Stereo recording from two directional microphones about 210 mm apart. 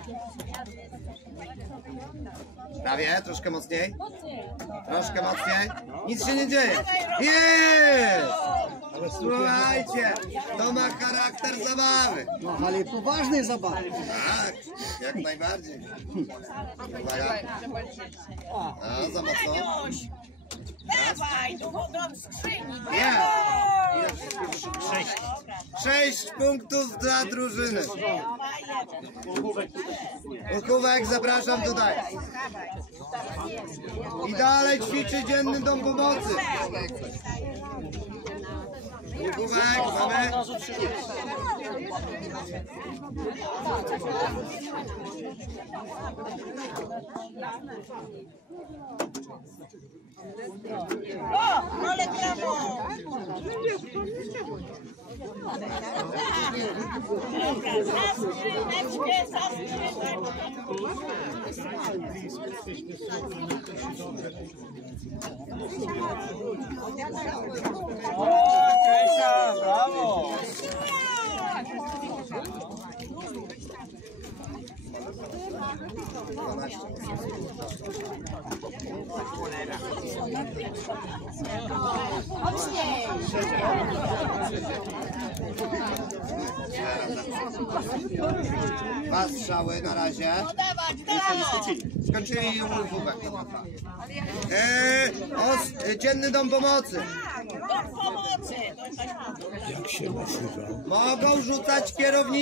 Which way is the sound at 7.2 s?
55° left (ahead or behind).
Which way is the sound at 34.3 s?
60° left (ahead or behind).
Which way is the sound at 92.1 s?
50° left (ahead or behind).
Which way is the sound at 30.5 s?
60° left (ahead or behind).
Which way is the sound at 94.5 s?
55° left (ahead or behind).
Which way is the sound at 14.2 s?
60° left (ahead or behind).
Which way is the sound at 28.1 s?
35° left (ahead or behind).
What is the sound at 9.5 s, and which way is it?
Speech, 55° left (ahead or behind).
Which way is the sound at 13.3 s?
45° right (ahead or behind).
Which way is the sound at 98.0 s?
35° left (ahead or behind).